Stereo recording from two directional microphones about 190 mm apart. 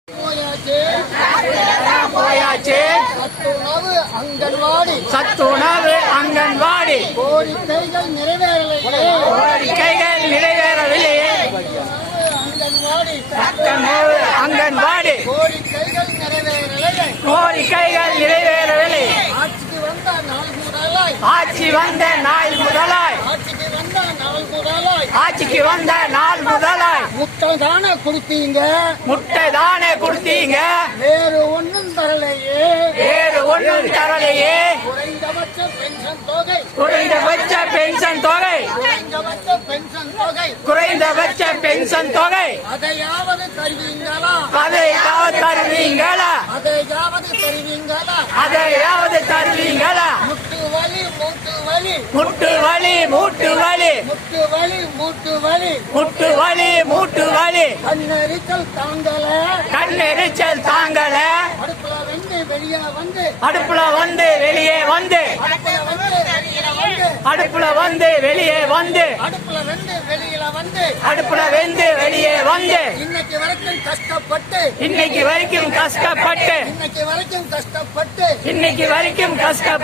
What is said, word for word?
சத்துணவு அங்கன்வாடி சத்துணவு அங்கன்வாடி கோரிக்கைகள் நிறைவேறவில்லை கோரிக்கைகள் நிறைவேறவில்லை சத்துணவு அங்கன்வாடி கோரிக்கைகள் நிறைவேறவில்லை கோரிக்கைகள் நிறைவேறவில்லை ஆட்சி வந்த நாள் முதலாய் ஆட்சிக்கு வந்த நாள் முதலாய் ஆட்சிக்கு வந்த நாள் முதலாய் முட்டை தானே கொடுத்தீங்க முட்டை தானே கொடுத்தீங்க வேறு ஒன்றும் தரலையே வேறு ஒன்றும் தரலையே குறைந்தபட்ச பென்ஷன் தொகை குறைந்தபட்ச பென்ஷன் தொகை குறைந்தபட்ச பென்ஷன் தொகை குறைந்தபட்ச பென்ஷன் தொகை அதையாவது தருவீங்களா அதையாவது தருவீங்களா அதையாவது தருவீங்களா அதையாவது தருவீங்களா முட்டு வலி மூட்டு வலி முட்டு வலி மூட்டு வலி முட்டு வலி மூட்டு வலி முட்டு வலி மூட்டு வலி கண்ணெரிச்சல் தாங்கல கண்ணெரிச்சல் தாங்கல அடுப்புல வந்து வெளியே வந்து அடுப்புல வந்து வெளியே வந்து அடுப்புல வந்து வெளியே வந்து அடுப்புல வந்து வெளியில வந்து அடுப்புல வந்து வெளியே வந்து இன்னைக்கு வரைக்கும் கஷ்டப்பட்டு இன்னைக்கு வரைக்கும் கஷ்டப்பட்டு இன்னைக்கு வரைக்கும் கஷ்டப்பட்டு இன்னைக்கு வரைக்கும் கஷ்ட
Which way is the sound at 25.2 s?
Centre (ahead or behind).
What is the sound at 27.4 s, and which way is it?
Speech, 30° right (ahead or behind).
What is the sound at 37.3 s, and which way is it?
Speech, centre (ahead or behind).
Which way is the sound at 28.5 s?
15° right (ahead or behind).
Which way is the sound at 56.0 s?
Centre (ahead or behind).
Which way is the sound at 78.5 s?
Centre (ahead or behind).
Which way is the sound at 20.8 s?
25° right (ahead or behind).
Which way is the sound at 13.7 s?
Centre (ahead or behind).